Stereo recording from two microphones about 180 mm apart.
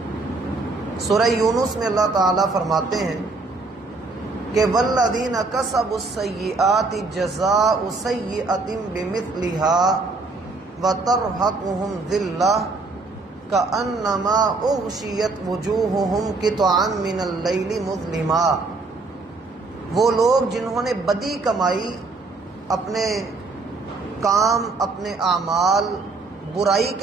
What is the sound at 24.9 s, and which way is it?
A man's voice, centre (ahead or behind).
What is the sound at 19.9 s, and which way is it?
A man's voice, centre (ahead or behind).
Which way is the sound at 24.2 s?
20° right (ahead or behind).